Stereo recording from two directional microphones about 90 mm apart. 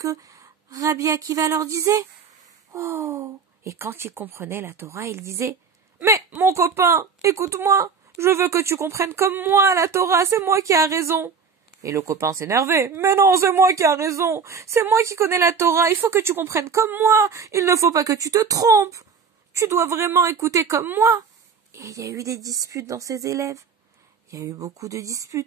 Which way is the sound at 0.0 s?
40° right (ahead or behind).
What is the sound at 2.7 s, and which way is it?
Speech, 35° right (ahead or behind).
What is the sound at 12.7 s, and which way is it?
Speech, 30° right (ahead or behind).